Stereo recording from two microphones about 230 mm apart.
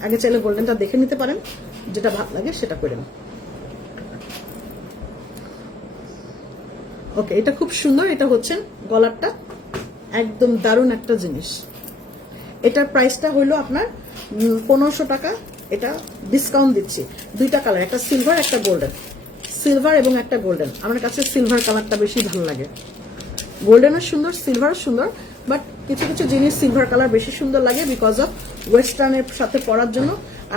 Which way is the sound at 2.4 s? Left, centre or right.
Centre.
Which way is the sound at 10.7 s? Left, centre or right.
Centre.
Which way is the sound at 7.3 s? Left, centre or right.
Centre.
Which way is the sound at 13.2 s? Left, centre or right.
Centre.